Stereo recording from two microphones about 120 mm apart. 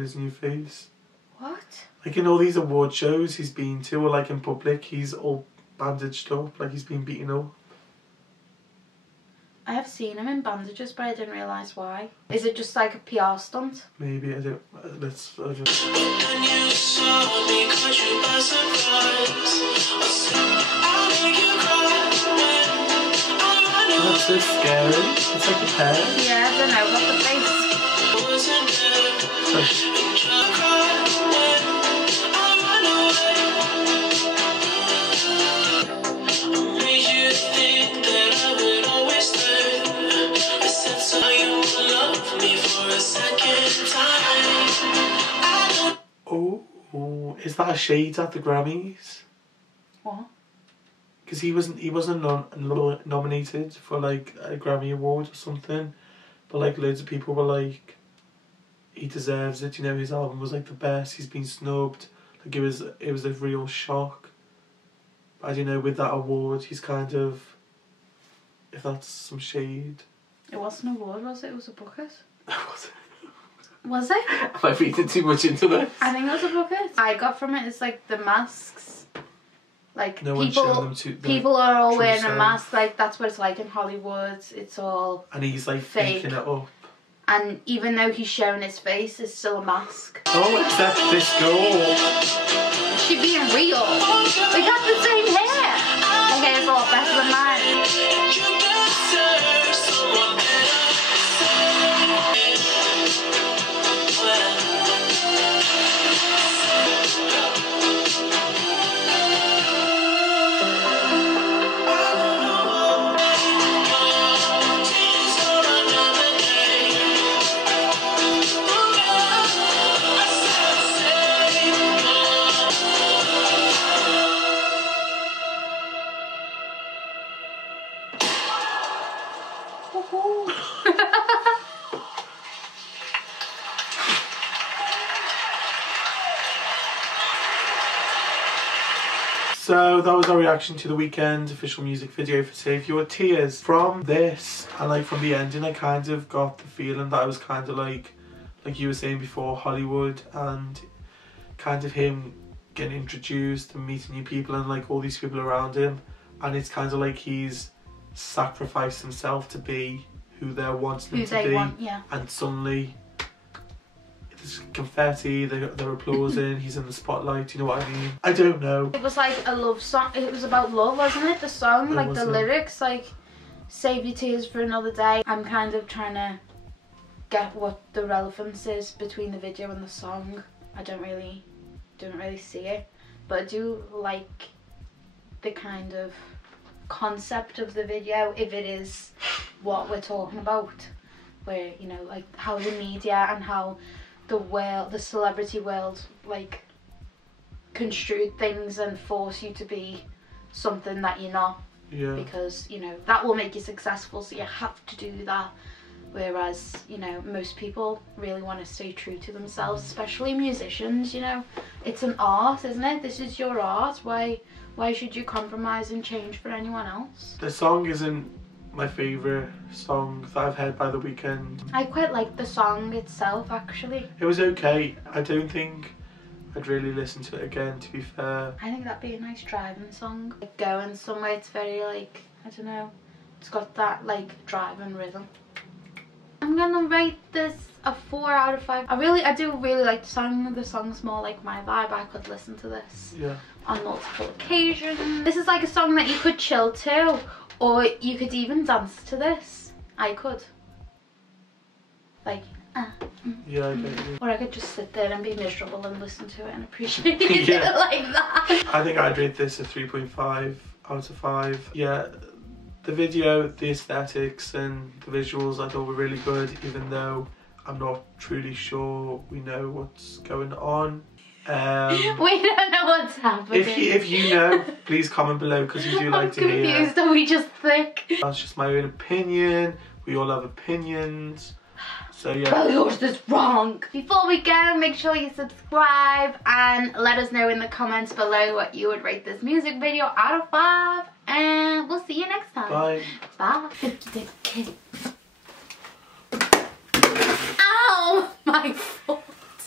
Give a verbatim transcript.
his new face. What? Like in all these award shows he's been to, or like in public, he's all bandaged up, like he's been beaten up. I have seen him in bandages, but I didn't realise why. Is it just like a P R stunt? Maybe, I don't... Uh, let's... I don't... That's so scary. It's like a pear. Yeah, I don't know about the face. Oh, oh, is that a shade at the Grammys? What? Because he wasn't he wasn't nom nominated for like a Grammy award or something, but like loads of people were like, he deserves it. You know, his album was like the best. He's been snubbed. Like it was it was a real shock. I don't know, with that award, he's kind of, if that's some shade. It wasn't an award, was it? It was a bucket. Was it? Was it? Am I reading too much into this? I think it was a bucket. I got from it is like the masks. Like no people, them to people are all wearing self. a mask. Like that's what it's like in Hollywood. It's all and he's like fake. faking it up. And even though he's showing his face, it's still a mask. Oh, except this girl. She being real. We got the same hair. Her hair's a lot better than mine. So that was our reaction to the Weeknd official music video for Save Your Tears. From this and like from the ending, I kind of got the feeling that I was kind of like, like you were saying before, Hollywood, and kind of him getting introduced and meeting new people and like all these people around him, and it's kind of like he's sacrificed himself to be who they're wanting him who to they be, want, yeah. And suddenly there's confetti, they're, they're applauding, he's in the spotlight, you know what I mean? I don't know. It was like a love song, it was about love, wasn't it? The song, it like the lyrics, like, save your tears for another day. I'm kind of trying to get what the relevance is between the video and the song. I don't really, don't really see it, but I do like the kind of concept of the video, if it is what we're talking about, where, you know, like how the media and how the world, the celebrity world, like construe things and force you to be something that you're not, yeah. Because, you know, that will make you successful, so you have to do that, whereas, you know, most people really want to stay true to themselves, especially musicians. You know, it's an art, isn't it? This is your art. Why why should you compromise and change for anyone else? The song isn't my favourite song that I've heard by The Weeknd. I quite like the song itself, actually. It was okay. I don't think I'd really listen to it again, to be fair. I think that'd be a nice driving song. Like going somewhere, it's very like, I don't know, it's got that like driving rhythm. I'm gonna rate this a four out of five. I really, I do really like the song. The song's more like my vibe. I could listen to this yeah. on multiple occasions. This is like a song that you could chill to, or you could even dance to this. I could. Like, uh, mm, yeah, I get you. Or I could just sit there and be miserable and listen to it and appreciate it yeah. like that. I think I'd rate this a three point five out of five. Yeah, the video, the aesthetics and the visuals I thought were really good, even though I'm not truly sure we know what's going on. Um, we don't know what's happening. If you, if you know, please comment below, because we do like I'm to hear. I'm confused, are we just thick? That's just my own opinion. We all have opinions. So yeah. Well, yours is wrong. Before we go, make sure you subscribe and let us know in the comments below what you would rate this music video out of five. And we'll see you next time. Bye. Bye. Ow! My fault.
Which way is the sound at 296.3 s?
15° left (ahead or behind).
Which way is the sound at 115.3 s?
Centre (ahead or behind).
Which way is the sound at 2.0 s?
Centre (ahead or behind).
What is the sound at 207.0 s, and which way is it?
A woman's voice, 5° left (ahead or behind).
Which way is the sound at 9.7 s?
5° left (ahead or behind).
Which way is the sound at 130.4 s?
5° left (ahead or behind).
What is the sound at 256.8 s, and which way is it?
Speech, centre (ahead or behind).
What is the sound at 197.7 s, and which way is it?
A woman's voice, 5° left (ahead or behind).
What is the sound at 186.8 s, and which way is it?
A woman's voice, 5° left (ahead or behind).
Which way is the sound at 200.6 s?
5° left (ahead or behind).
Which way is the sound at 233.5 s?
5° left (ahead or behind).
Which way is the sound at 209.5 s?
5° left (ahead or behind).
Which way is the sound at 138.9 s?
Centre (ahead or behind).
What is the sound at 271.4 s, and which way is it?
Speech, centre (ahead or behind).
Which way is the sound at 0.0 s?
Centre (ahead or behind).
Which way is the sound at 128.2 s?
Centre (ahead or behind).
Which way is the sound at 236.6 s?
5° left (ahead or behind).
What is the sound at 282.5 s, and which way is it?
A woman's voice, centre (ahead or behind).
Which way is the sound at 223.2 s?
5° left (ahead or behind).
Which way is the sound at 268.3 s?
5° right (ahead or behind).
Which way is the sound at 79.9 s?
5° left (ahead or behind).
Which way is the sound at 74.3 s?
Centre (ahead or behind).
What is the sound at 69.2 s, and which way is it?
Speech, centre (ahead or behind).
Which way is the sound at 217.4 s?
Centre (ahead or behind).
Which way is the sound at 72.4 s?
Centre (ahead or behind).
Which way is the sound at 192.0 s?
5° left (ahead or behind).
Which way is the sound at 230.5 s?
5° left (ahead or behind).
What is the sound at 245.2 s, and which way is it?
Speech, 5° left (ahead or behind).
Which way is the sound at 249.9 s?
5° left (ahead or behind).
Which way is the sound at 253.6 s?
10° right (ahead or behind).